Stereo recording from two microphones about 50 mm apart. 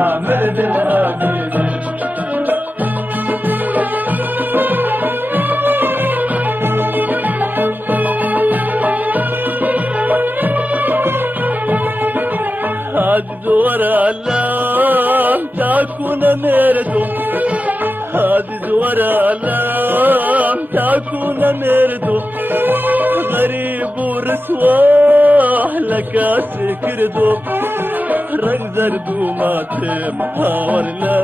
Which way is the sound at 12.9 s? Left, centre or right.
Right.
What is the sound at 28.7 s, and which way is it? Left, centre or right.
Music, right.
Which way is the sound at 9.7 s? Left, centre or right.
Right.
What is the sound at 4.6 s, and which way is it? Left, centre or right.
Music, right.